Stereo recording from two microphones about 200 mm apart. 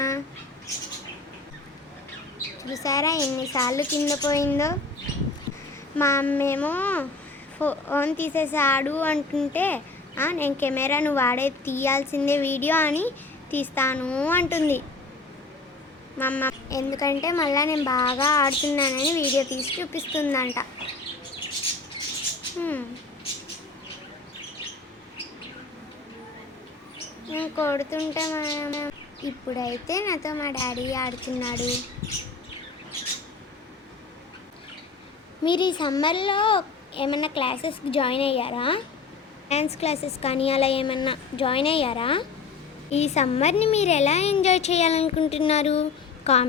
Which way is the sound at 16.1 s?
10° left (ahead or behind).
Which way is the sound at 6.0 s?
15° left (ahead or behind).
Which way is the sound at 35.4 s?
25° left (ahead or behind).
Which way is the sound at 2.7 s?
15° left (ahead or behind).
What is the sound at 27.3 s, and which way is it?
Speech, 10° left (ahead or behind).